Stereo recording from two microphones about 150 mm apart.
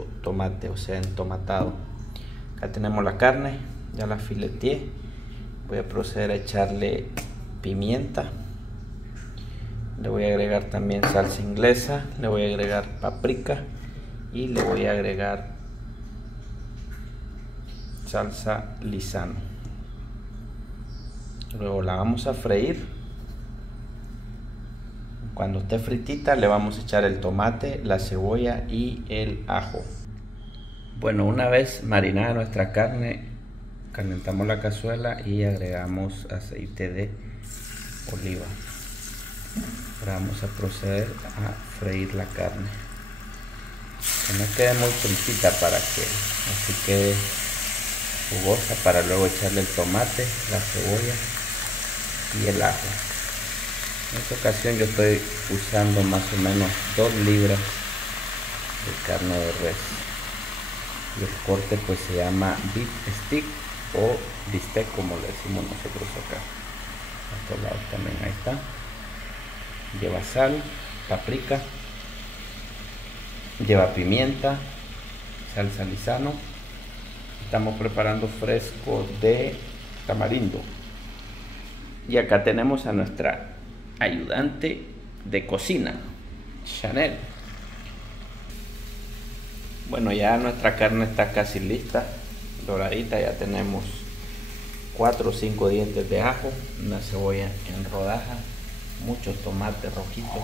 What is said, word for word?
tomate, o sea, entomatado. Acá tenemos la carne, ya la fileteé. Voy a proceder a echarle pimienta. Le voy a agregar también salsa inglesa, le voy a agregar paprika y le voy a agregar salsa Lizano. Luego la vamos a freír. Cuando esté fritita le vamos a echar el tomate, la cebolla y el ajo. Bueno, una vez marinada nuestra carne, calentamos la cazuela y agregamos aceite de oliva. Ahora vamos a proceder a freír la carne. Que no quede muy fritita para que así quede jugosa, para luego echarle el tomate, la cebolla y el ajo. En esta ocasión yo estoy usando más o menos dos libras de carne de res. Y el corte pues se llama beef stick o bistec, como le decimos nosotros acá. A este lado también, ahí está. Lleva sal, paprika, lleva pimienta, salsa Lizano. Estamos preparando fresco de tamarindo. Y acá tenemos a nuestra ayudante de cocina, Chanel. Bueno, ya nuestra carne está casi lista, doradita. Ya tenemos cuatro o cinco dientes de ajo, una cebolla en rodajas, muchos tomates rojitos,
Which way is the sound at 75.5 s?
10° left (ahead or behind).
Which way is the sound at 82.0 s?
10° left (ahead or behind).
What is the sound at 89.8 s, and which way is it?
A man's voice, centre (ahead or behind).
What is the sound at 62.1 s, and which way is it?
Speech, 5° right (ahead or behind).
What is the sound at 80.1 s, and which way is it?
Speech, 15° left (ahead or behind).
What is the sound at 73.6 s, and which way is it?
Speech, 15° left (ahead or behind).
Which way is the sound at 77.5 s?
10° left (ahead or behind).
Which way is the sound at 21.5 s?
5° left (ahead or behind).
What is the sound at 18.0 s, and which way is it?
A man's voice, 5° left (ahead or behind).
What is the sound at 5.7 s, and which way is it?
Speech, 10° left (ahead or behind).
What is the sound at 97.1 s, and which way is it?
Speech, 10° right (ahead or behind).